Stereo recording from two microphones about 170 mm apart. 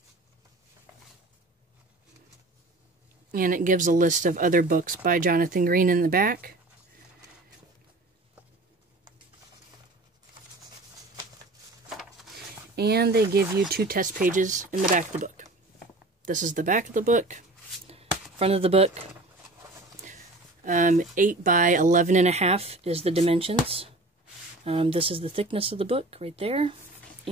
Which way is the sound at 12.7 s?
70° right (ahead or behind).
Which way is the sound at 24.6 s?
35° right (ahead or behind).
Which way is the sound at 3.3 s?
55° right (ahead or behind).